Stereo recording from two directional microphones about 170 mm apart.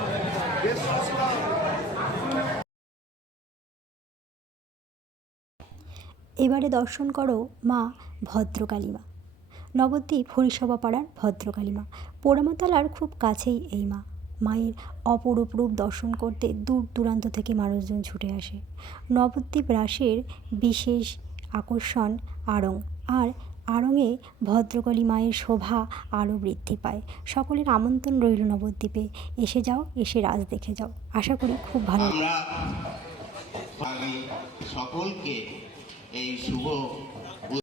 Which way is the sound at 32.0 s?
40° left (ahead or behind).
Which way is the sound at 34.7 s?
40° left (ahead or behind).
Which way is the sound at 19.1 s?
25° right (ahead or behind).